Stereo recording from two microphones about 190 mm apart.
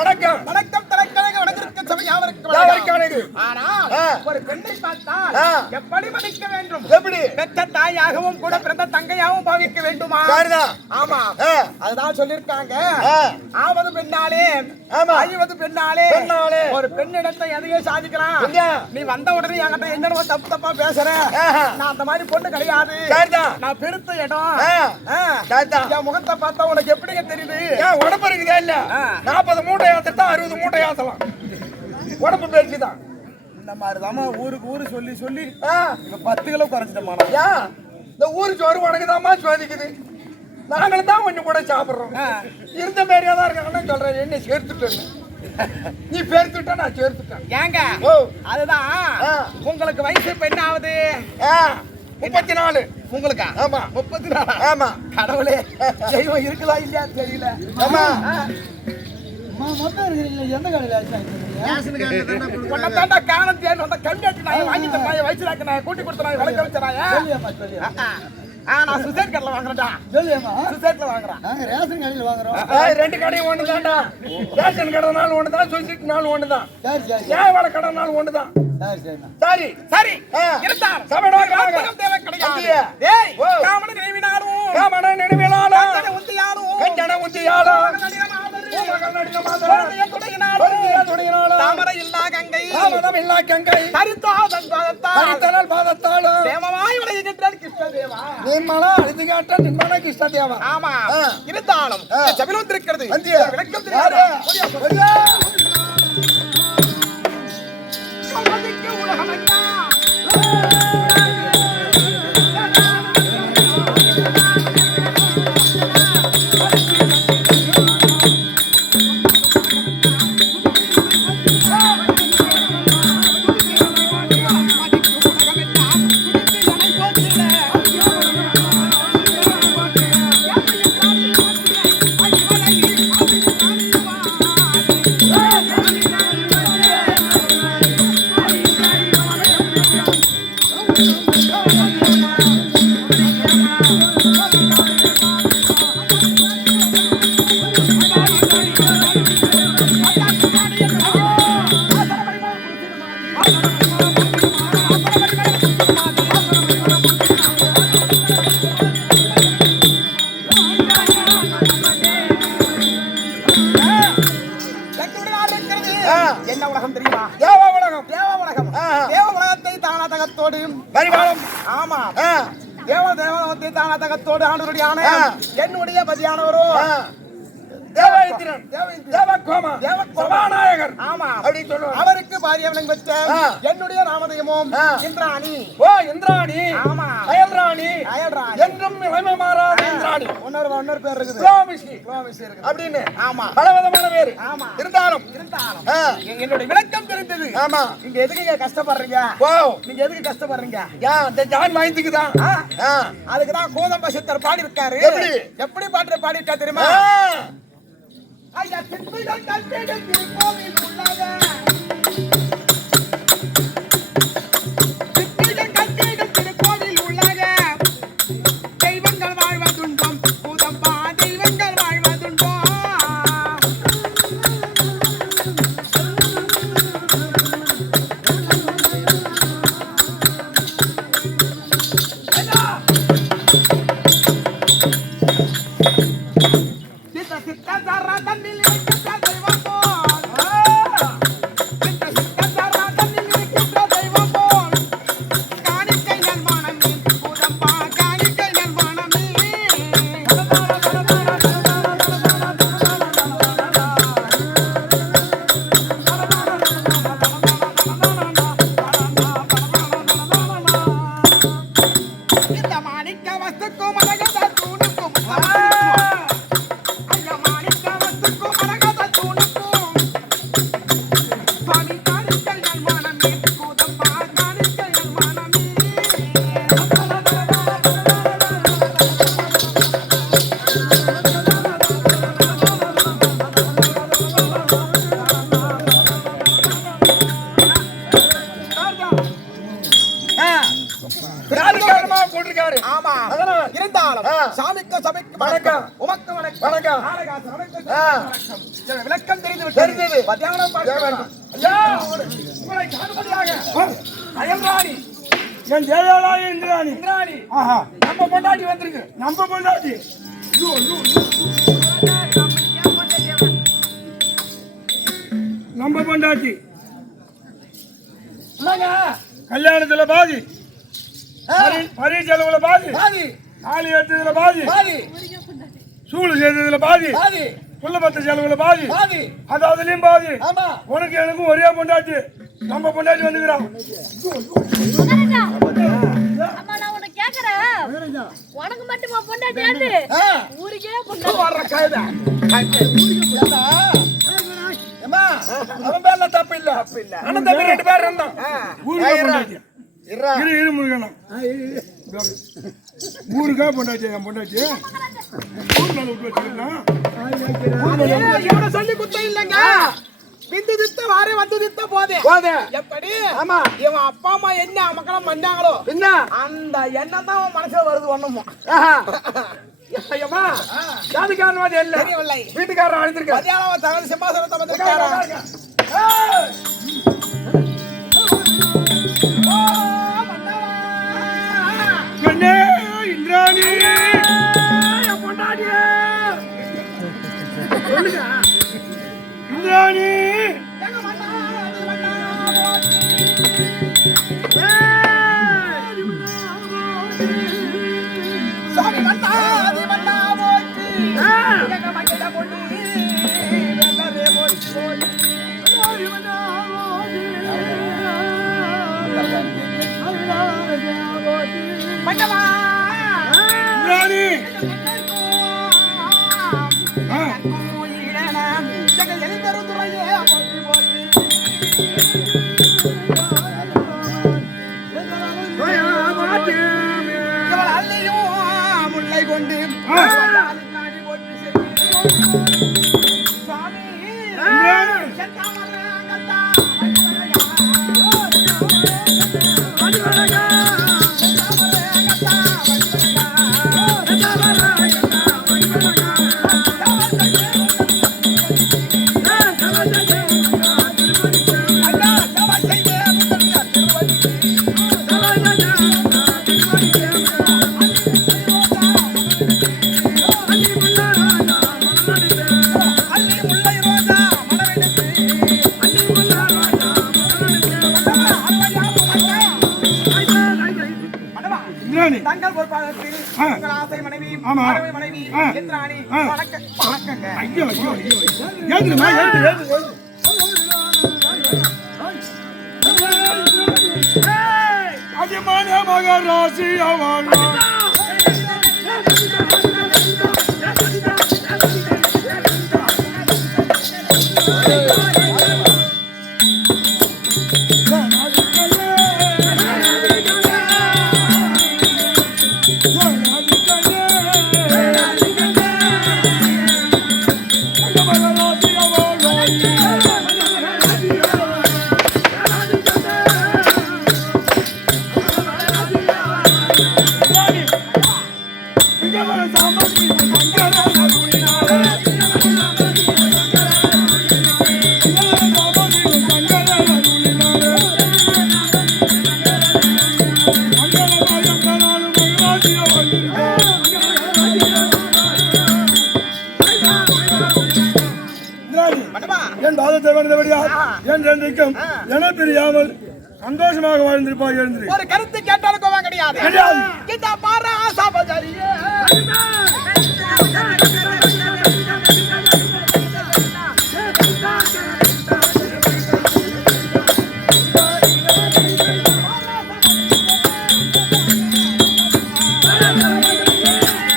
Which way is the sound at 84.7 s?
5° left (ahead or behind).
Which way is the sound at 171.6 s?
15° right (ahead or behind).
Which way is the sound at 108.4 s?
Centre (ahead or behind).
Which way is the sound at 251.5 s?
10° right (ahead or behind).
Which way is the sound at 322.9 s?
20° right (ahead or behind).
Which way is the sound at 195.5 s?
10° right (ahead or behind).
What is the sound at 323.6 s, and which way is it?
A man's voice, 10° right (ahead or behind).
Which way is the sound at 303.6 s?
20° right (ahead or behind).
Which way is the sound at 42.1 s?
10° right (ahead or behind).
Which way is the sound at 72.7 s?
5° left (ahead or behind).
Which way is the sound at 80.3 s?
5° left (ahead or behind).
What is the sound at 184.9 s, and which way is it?
Speech, 15° right (ahead or behind).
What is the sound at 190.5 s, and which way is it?
Speech, 20° right (ahead or behind).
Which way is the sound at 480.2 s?
10° right (ahead or behind).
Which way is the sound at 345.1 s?
20° right (ahead or behind).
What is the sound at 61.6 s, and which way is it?
Speech, centre (ahead or behind).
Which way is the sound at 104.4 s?
Centre (ahead or behind).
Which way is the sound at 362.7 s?
30° right (ahead or behind).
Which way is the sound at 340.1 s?
25° right (ahead or behind).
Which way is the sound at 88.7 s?
5° right (ahead or behind).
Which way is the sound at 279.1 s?
Centre (ahead or behind).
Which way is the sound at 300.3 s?
20° right (ahead or behind).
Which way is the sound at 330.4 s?
25° right (ahead or behind).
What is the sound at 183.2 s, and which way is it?
Speech, centre (ahead or behind).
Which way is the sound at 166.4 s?
15° right (ahead or behind).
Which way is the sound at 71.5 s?
20° right (ahead or behind).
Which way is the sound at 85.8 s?
15° right (ahead or behind).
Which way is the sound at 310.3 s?
10° right (ahead or behind).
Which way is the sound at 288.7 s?
Centre (ahead or behind).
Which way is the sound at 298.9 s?
15° right (ahead or behind).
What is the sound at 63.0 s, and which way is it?
Speech, 10° right (ahead or behind).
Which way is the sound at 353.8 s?
15° right (ahead or behind).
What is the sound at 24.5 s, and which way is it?
Speech, centre (ahead or behind).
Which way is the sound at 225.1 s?
5° right (ahead or behind).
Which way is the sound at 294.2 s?
5° left (ahead or behind).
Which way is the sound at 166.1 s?
Centre (ahead or behind).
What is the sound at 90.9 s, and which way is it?
Speech, 25° right (ahead or behind).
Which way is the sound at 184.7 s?
Centre (ahead or behind).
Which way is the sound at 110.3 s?
5° left (ahead or behind).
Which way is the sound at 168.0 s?
15° right (ahead or behind).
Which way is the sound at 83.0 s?
10° right (ahead or behind).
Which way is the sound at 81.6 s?
10° right (ahead or behind).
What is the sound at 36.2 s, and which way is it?
A man's voice, 10° right (ahead or behind).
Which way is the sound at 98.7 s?
20° right (ahead or behind).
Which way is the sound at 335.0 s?
5° left (ahead or behind).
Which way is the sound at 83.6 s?
10° right (ahead or behind).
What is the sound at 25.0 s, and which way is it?
A man's voice, 15° right (ahead or behind).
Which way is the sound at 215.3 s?
5° right (ahead or behind).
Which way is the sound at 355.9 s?
10° right (ahead or behind).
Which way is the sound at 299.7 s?
5° left (ahead or behind).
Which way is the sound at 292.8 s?
20° right (ahead or behind).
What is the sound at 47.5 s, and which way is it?
Speech, 5° right (ahead or behind).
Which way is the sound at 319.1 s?
10° right (ahead or behind).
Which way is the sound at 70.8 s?
10° right (ahead or behind).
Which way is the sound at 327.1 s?
25° right (ahead or behind).